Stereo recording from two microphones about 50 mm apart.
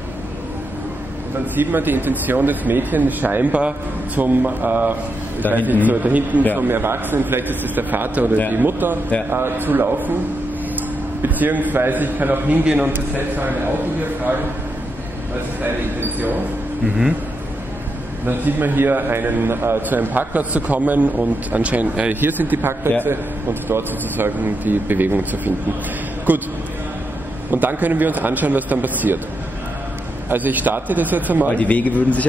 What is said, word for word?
Und dann sieht man die Intention des Mädchens scheinbar zum, äh, da hinten, so, da hinten ja. zum Erwachsenen, vielleicht ist es der Vater oder ja. die Mutter, ja. äh, zu laufen. Beziehungsweise ich kann auch hingehen und das selbstfahrende Auto hier fragen, was ist deine Intention? Mhm. Und dann sieht man hier einen, äh, zu einem Parkplatz zu kommen und anscheinend, äh, hier sind die Parkplätze ja. und dort sozusagen die Bewegung zu finden. Gut, und dann können wir uns anschauen, was dann passiert. Also ich starte das jetzt einmal. Weil die Wege würden sich ja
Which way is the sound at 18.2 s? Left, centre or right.
Right.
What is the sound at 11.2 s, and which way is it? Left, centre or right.
Speech, right.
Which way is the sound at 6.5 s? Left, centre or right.
Right.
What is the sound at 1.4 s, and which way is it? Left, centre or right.
Speech, right.